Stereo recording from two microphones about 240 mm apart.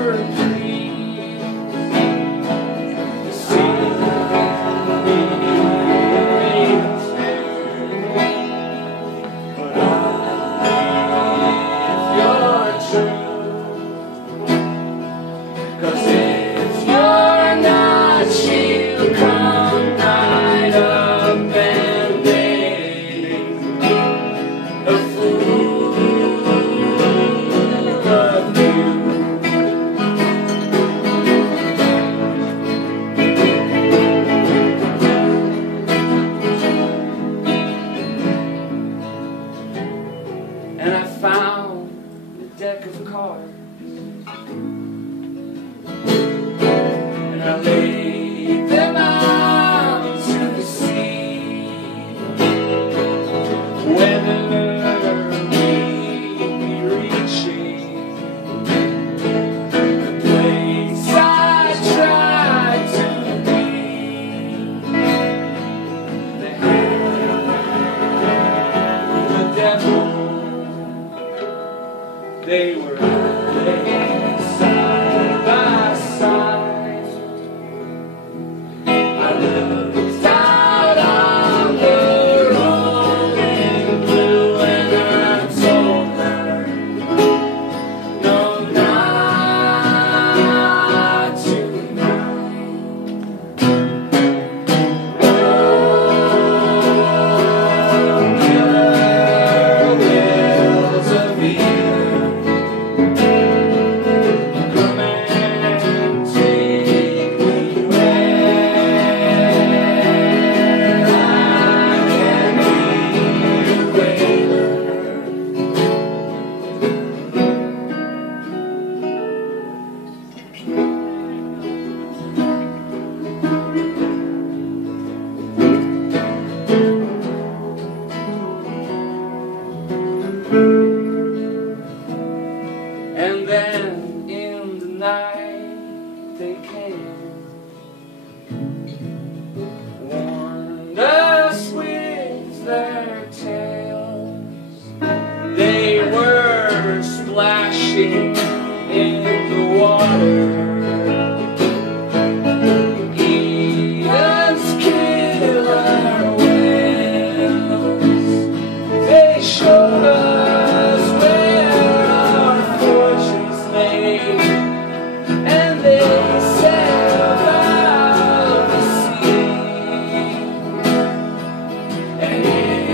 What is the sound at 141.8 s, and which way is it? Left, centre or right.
Music, left.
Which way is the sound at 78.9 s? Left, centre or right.
Left.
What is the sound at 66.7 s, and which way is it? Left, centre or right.
Music, left.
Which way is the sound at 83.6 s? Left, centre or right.
Left.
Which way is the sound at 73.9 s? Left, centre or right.
Left.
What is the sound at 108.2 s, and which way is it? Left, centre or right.
Music, left.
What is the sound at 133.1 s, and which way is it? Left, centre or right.
Music, left.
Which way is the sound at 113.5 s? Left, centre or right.
Left.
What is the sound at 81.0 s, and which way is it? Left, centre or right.
Music, left.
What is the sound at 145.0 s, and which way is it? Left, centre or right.
Music, left.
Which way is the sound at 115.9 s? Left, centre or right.
Left.